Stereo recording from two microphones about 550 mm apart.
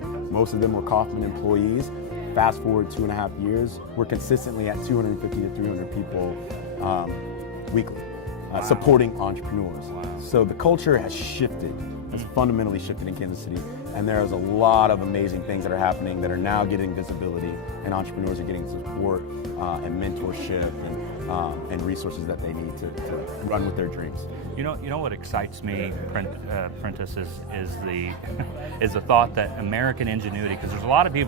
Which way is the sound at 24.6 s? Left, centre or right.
Right.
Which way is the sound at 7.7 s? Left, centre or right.
Left.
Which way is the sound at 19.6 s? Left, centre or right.
Left.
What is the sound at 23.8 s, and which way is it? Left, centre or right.
Speech, left.